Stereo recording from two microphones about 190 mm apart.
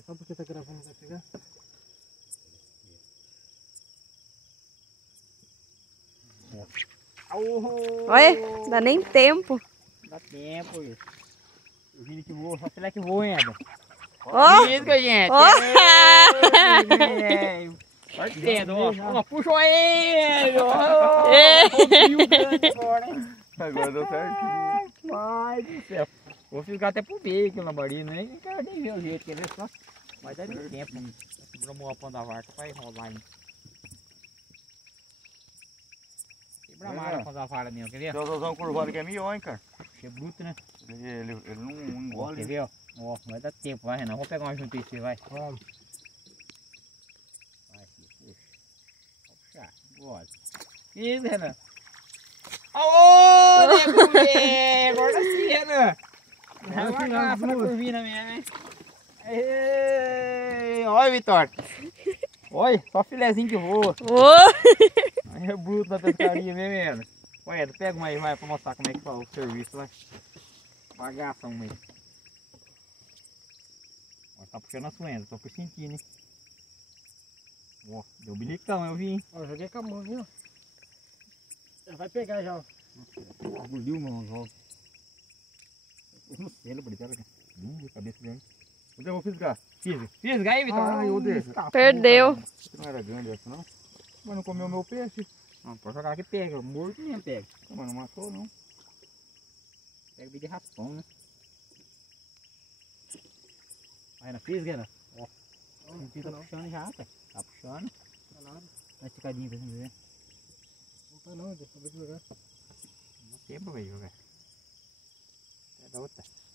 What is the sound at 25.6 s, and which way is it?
Speech, 5° right (ahead or behind).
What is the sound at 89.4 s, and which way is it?
Speech, 5° left (ahead or behind).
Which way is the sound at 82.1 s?
Centre (ahead or behind).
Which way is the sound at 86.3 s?
15° right (ahead or behind).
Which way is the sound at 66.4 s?
10° left (ahead or behind).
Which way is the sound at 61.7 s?
5° right (ahead or behind).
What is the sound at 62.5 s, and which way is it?
Speech, 20° left (ahead or behind).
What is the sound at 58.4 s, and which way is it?
Rowboat, 25° right (ahead or behind).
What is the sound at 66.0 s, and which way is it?
Speech, 10° right (ahead or behind).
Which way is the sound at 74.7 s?
5° right (ahead or behind).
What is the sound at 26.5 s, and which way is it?
Speech, 5° left (ahead or behind).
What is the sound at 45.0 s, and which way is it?
Speech, 10° right (ahead or behind).